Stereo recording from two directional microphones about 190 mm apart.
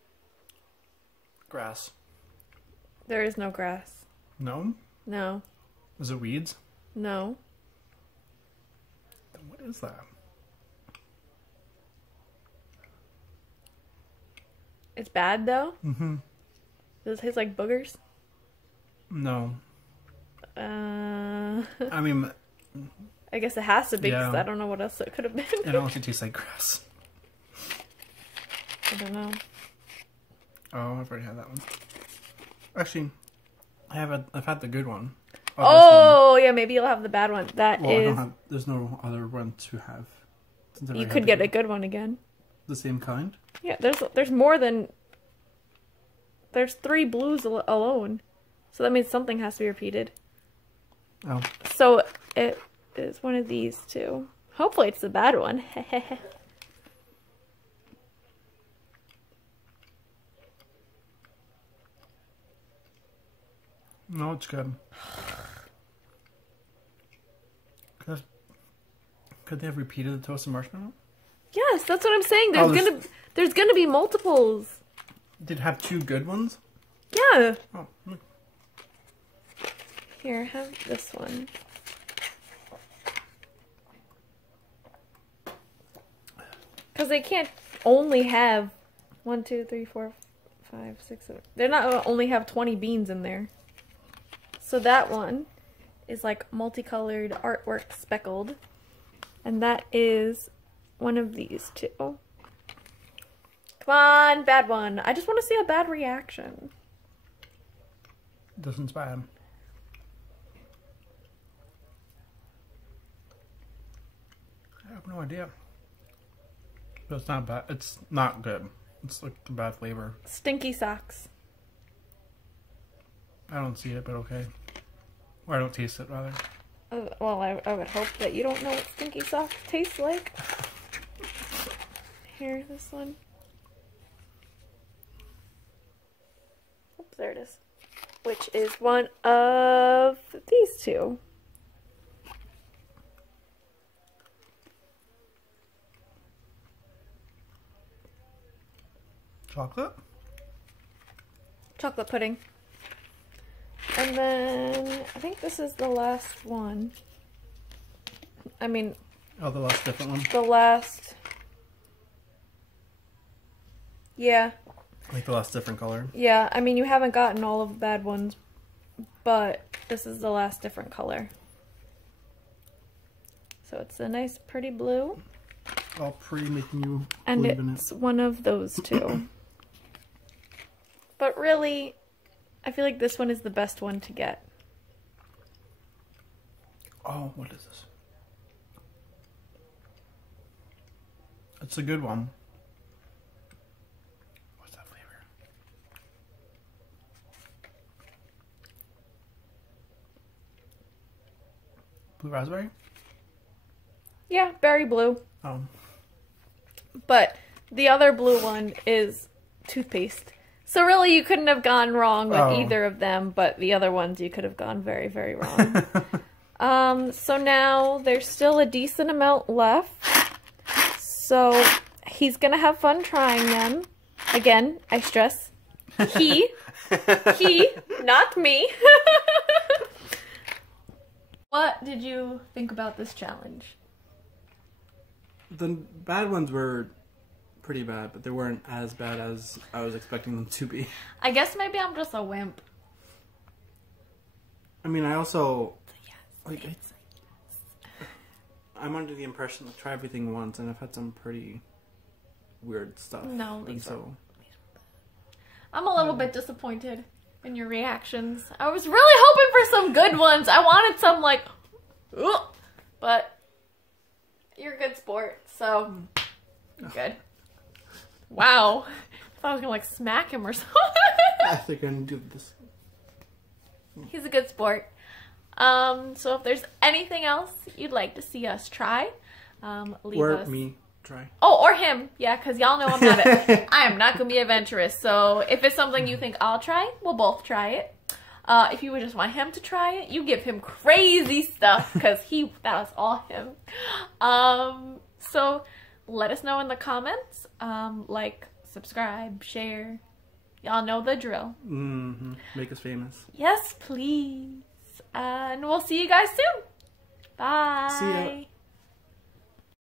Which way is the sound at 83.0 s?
55° left (ahead or behind).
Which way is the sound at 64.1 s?
5° right (ahead or behind).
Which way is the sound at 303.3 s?
5° left (ahead or behind).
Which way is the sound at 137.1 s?
15° left (ahead or behind).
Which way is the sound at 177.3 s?
15° right (ahead or behind).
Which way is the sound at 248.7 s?
10° right (ahead or behind).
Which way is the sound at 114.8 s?
5° right (ahead or behind).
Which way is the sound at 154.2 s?
15° left (ahead or behind).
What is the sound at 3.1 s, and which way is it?
Speech, centre (ahead or behind).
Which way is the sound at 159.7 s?
55° left (ahead or behind).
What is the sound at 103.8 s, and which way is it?
Speech, centre (ahead or behind).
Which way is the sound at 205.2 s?
5° right (ahead or behind).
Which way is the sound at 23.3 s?
5° left (ahead or behind).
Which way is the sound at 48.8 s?
5° left (ahead or behind).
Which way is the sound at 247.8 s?
Centre (ahead or behind).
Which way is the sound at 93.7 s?
55° left (ahead or behind).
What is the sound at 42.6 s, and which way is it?
Speech, 15° right (ahead or behind).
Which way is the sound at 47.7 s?
Centre (ahead or behind).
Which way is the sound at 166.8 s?
10° left (ahead or behind).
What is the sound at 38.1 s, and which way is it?
Speech, 15° right (ahead or behind).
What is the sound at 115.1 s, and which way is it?
Speech, 5° right (ahead or behind).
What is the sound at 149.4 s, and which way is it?
Speech, 10° right (ahead or behind).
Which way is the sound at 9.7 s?
5° right (ahead or behind).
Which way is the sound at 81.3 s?
55° left (ahead or behind).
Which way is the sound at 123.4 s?
Centre (ahead or behind).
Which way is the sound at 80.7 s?
55° left (ahead or behind).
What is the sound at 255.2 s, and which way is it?
A woman's voice, 5° left (ahead or behind).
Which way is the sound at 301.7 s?
15° right (ahead or behind).